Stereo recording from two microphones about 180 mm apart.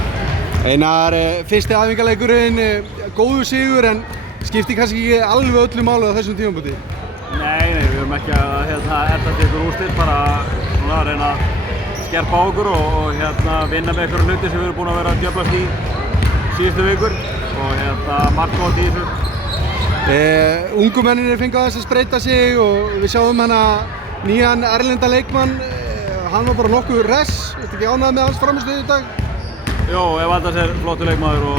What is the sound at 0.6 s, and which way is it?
Speech, 45° right (ahead or behind).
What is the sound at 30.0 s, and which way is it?
Speech, 10° right (ahead or behind).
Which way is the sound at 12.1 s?
10° right (ahead or behind).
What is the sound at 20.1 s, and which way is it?
Speech, 65° right (ahead or behind).